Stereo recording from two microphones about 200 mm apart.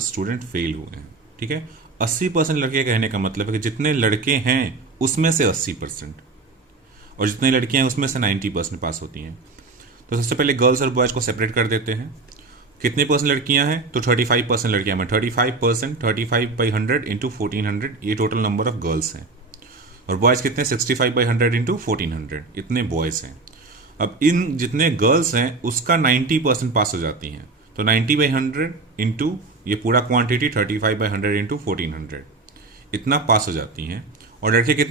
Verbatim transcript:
Student fail हुए हैं। ठीक है, अस्सी परसेंट लड़के कहने का मतलब है कि जितने लड़के हैं उसमें से अस्सी परसेंट और जितने लड़कियां हैं उसमें से नाइन्टी परसेंट पास होती हैं। तो सबसे पहले गर्ल्स और बॉयज़ को सेपरेट कर देते हैं। कितने परसेंट लड़कियां हैं? तो थर्टी फाइव परसेंट लड़कियां हैं। Thirty five percent thirty five by hundred into fourteen hundred ये टोटल नंबर ऑफ गर्ल्स हैं। और बॉयज़ कितने? Sixty five by hundred into fourteen hundred इतने बॉयज़ हैं। अब इन जितने गर्ल्स हैं उसका नाइन्टी परसेंट पास हो जाती हैं। तो नाइन्टी बाई हंड्रेड इंटू ये पूरा quantity thirty five by hundred into fourteen hundred इतना पास हो जाती हैं। और लड़के कितने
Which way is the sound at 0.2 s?
45° right (ahead or behind).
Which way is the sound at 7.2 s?
45° right (ahead or behind).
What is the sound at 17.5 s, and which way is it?
Speech, 45° right (ahead or behind).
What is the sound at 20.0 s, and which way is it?
Speech, 45° right (ahead or behind).